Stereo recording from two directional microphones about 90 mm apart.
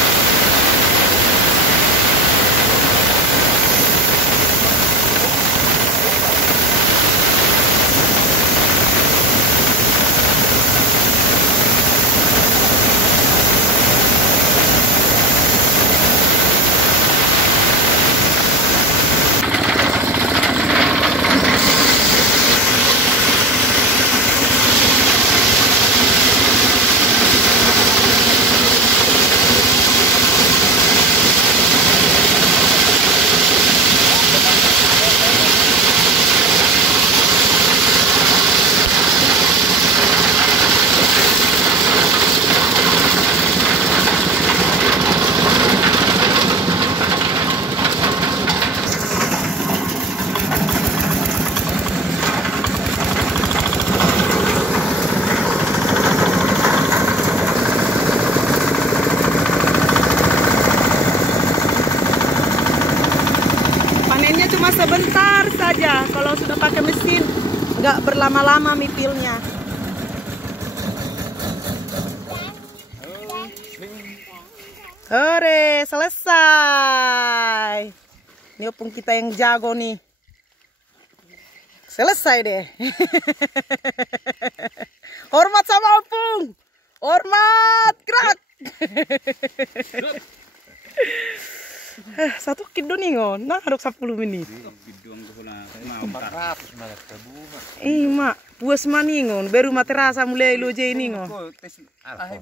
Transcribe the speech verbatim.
Sebentar saja, kalau sudah pakai mesin nggak berlama-lama mipilnya. Hore, selesai. Ini opung kita yang jago nih. Selesai deh. Hormat sama opung. Hormat, gerak. Eh, satu kilo nih ngon, nah harus sepuluh menit. Eh mak, puas mani ngon, baru mati rasa mulai loje ini ngon.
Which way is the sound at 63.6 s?
60° left (ahead or behind).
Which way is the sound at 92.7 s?
20° left (ahead or behind).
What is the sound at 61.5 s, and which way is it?
Jackhammer, 35° left (ahead or behind).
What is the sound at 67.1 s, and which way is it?
Vehicle, 55° left (ahead or behind).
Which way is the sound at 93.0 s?
30° left (ahead or behind).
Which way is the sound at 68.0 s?
5° left (ahead or behind).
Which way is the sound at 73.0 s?
30° left (ahead or behind).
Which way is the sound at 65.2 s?
5° right (ahead or behind).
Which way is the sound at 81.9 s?
40° left (ahead or behind).